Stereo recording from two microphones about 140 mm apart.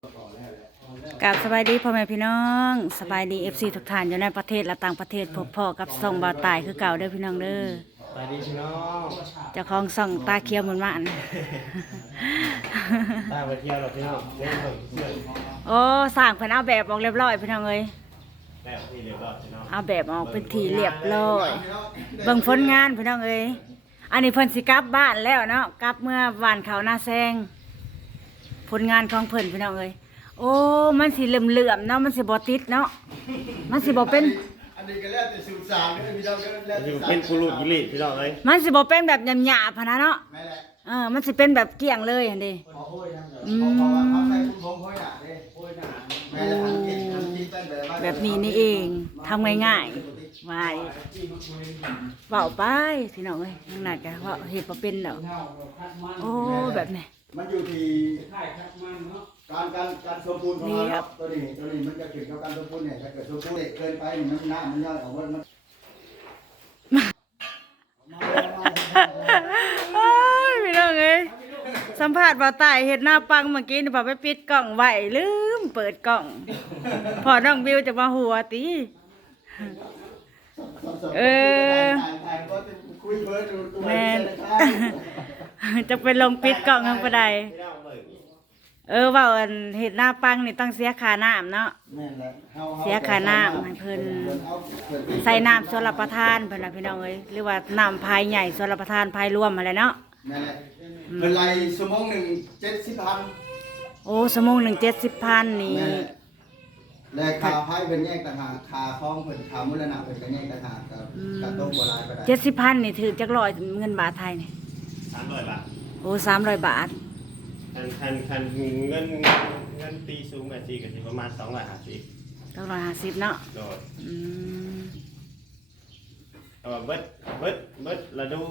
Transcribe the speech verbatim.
กับสบายดีพ่อแม่พี่น้องสบายดีเอฟซีทุกท่านอยู่ในประเทศและต่างประเทศพบพ่อกับส่องบ่าวตายคือเก่าเด้อพี่น้องเด้อสบายดีพี่น้องเจ้าของส่องตาเขียวเหมือนมันตาไปเที่ยวหรอพี่น้องโอ้สั่งเพิ่นเอาแบบออกเรียบร้อยพี่น้องเอ้ยแบบที่เรียบร้อยพี่น้องเอาแบบออกเป็นที่เรียบร้อยเบิ่งผลงานพี่น้องเอ้ยอันนี้เพิ่นสิกลับบ้านแล้วเนาะกลับเมื่อวานเขาหน้าแซงผลงานของเพิ่นพี่น้องเอ้ยโอ้มันสิเหลื่อมๆเนาะมันสิบ่ติดเนาะมันสิบ่เป็นอันนี้ก็แล้วแต่สูตรสามก็พี่น้องก็แล้วแต่เป็นกุลุกิริพี่น้องเอ้ยมันสิบ่เป็นแบบหยาบๆพะนะเนาะแม่นแหละเออมันสิเป็นแบบเกลี้ยงเลยหั่นดิอ๋อโอ้ยนำอืมเพราะว่าเขาใส่ถุงผมโอ้ยหนาเด้โอ้ยหนาแม่นอันกินอันกินเป็นแบบแบบนี้นี่เองทำง่ายๆไว้เว้าไปพี่น้องเอ้ยยังนัดกันว่าเฮ็ดบ่เป็นดอกโอ้แบบนี้มันอยู่ที่ค่ายคัดมันเนาะการการการสมบูรณ์ของมันครับตัวนี้ตัวนี้มันจะเกี่ยวกับการสมบูรณ์เนี่ยถ้าเกิดสมบูรณ์เกินไปมันน้ำมันย่อยออกมาโอ้ยพี่น้องเอ้ยสัมภาษณ์บ่าวตายเฮ็ดหน้าปังเมื่อกี้นี่บ่ไปปิดกล้องไว้ลืมเปิดกล้องพอน้องบิวจะมาหัวติเออแม่นจะไปลงปิดกล้องทางบ่ได้เออว่าเห็ดหน้าปังนี่ต้องเสียค่าน้ำเนาะเสียค่าน้ำให้เพิ่นใส่น้ำส่วนรับประทานเพิ่นน่ะพี่น้องเอ้ยหรือว่าน้ำพายใหญ่ส่วนรับประทานพายรวมอะไรเนาะนั่นแหละเพิ่นไล่ชั่วโมงหนึ่งเจ็ดสิบพันโอ้ชั่วโมงหนึ่งเจ็ดสิบพันนี่และค่าพายเป็นแยกต่างหากค่าคลองเพิ่นค่ามูลนิธิเพิ่นก็แยกต่างหากกับกับต้มบ่หลายปานใดเจ็ดสิบพันนี่ถือจักร้อยเงินบาทไทยนี่สามร้อยบาทโอ้สามร้อยบาทคันคันคันเงินเงินตีสูงแบบจีก็จะประมาณสองร้อยห้าสิบสองร้อยห้าสิบเนาะโดดอืมเออเบิดเบิดเบิดเราดู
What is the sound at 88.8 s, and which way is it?
Speech, 5° left (ahead or behind).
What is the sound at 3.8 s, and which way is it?
Speech, 5° left (ahead or behind).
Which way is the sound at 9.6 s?
5° left (ahead or behind).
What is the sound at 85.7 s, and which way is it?
Speech, 10° left (ahead or behind).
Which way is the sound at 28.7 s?
Centre (ahead or behind).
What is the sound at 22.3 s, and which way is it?
A woman's voice, 20° left (ahead or behind).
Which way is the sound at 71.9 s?
5° left (ahead or behind).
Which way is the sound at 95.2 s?
10° left (ahead or behind).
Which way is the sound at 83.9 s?
10° left (ahead or behind).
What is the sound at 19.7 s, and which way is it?
Speech, 10° left (ahead or behind).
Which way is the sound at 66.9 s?
5° left (ahead or behind).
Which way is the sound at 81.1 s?
10° left (ahead or behind).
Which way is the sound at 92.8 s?
5° left (ahead or behind).